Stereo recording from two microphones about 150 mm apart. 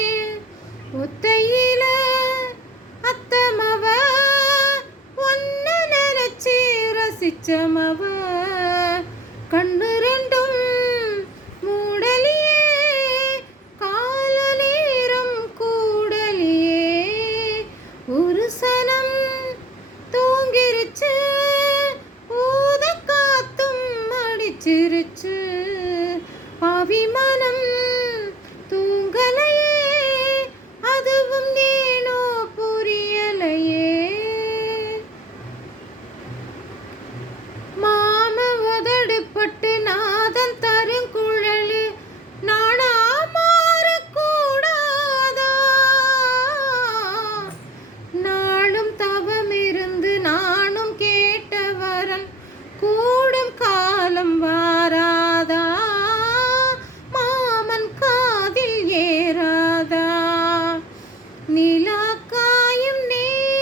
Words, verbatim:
ஒத்தையில அத்தமவ ஒன்ன நினைச்சி ரசிச்சமவ கண்ணு ரெண்டும் மூடலியே கால நேரம் கூடலியே ஒரு சனம் தூங்கிருச்சு ஊத காத்தும் அடிச்சிருச்சு பாவி மனம் தூங்கலையே அதுவும் ஏனோ புரியலையே மாம உதடுப்பட்டு நாதன் தருங்குழலு நானா மாறக்கூடாதா நானும் தவம் இருந்து நானும் கேட்ட வரன் கூடும் காலம் வாராதா மாமன் காதில் ஏறாதா நிலா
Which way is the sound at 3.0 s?
25° left (ahead or behind).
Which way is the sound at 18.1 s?
20° left (ahead or behind).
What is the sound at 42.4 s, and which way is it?
Music, 20° left (ahead or behind).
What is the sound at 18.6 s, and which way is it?
Child singing, 20° left (ahead or behind).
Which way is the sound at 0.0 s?
20° left (ahead or behind).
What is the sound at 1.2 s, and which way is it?
Child singing, 20° left (ahead or behind).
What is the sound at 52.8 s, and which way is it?
Child singing, 20° left (ahead or behind).